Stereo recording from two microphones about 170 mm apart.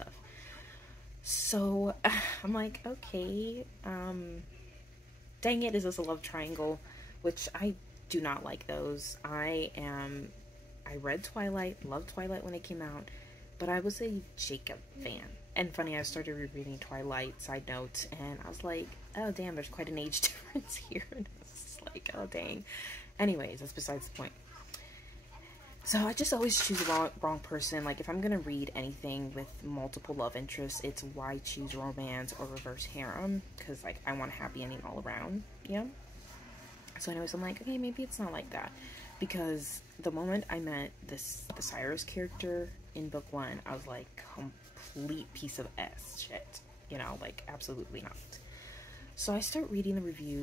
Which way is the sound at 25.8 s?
20° left (ahead or behind).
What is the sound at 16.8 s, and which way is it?
Speech, 15° left (ahead or behind).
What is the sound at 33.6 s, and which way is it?
Speech, 15° left (ahead or behind).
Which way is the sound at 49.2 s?
15° left (ahead or behind).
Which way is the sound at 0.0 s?
15° left (ahead or behind).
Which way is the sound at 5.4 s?
10° left (ahead or behind).